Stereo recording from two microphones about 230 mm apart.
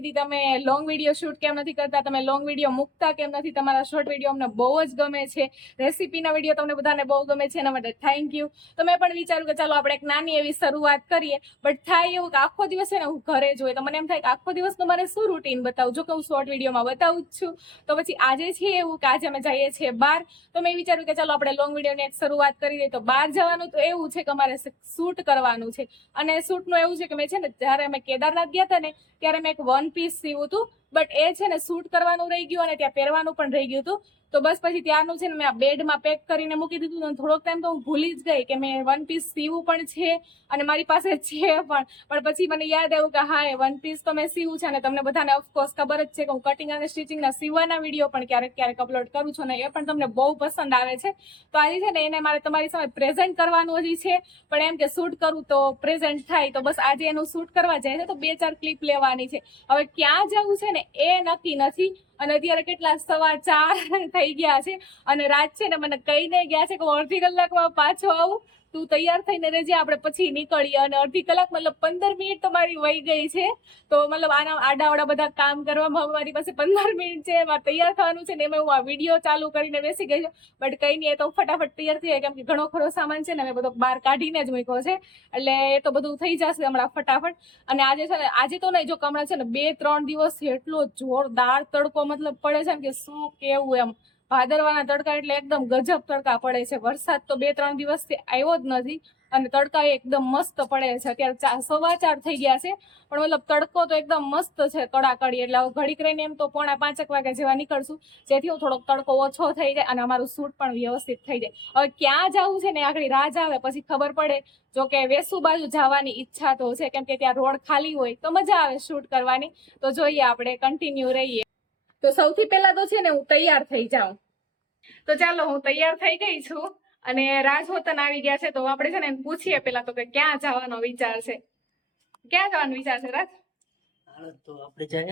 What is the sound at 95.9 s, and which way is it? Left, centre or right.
A woman's voice, left.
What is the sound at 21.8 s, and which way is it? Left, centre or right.
A woman's voice, centre.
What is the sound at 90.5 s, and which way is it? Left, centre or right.
A woman's voice, centre.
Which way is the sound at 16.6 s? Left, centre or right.
Centre.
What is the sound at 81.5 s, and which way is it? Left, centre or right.
A woman's voice, centre.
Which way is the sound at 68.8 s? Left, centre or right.
Centre.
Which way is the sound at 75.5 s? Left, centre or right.
Centre.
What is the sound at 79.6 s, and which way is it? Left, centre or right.
A woman's voice, right.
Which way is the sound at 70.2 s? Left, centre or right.
Centre.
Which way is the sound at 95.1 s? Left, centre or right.
Centre.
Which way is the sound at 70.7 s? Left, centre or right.
Centre.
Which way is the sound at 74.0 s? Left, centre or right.
Left.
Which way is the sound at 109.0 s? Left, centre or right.
Centre.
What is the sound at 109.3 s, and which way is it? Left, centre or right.
A woman's voice, left.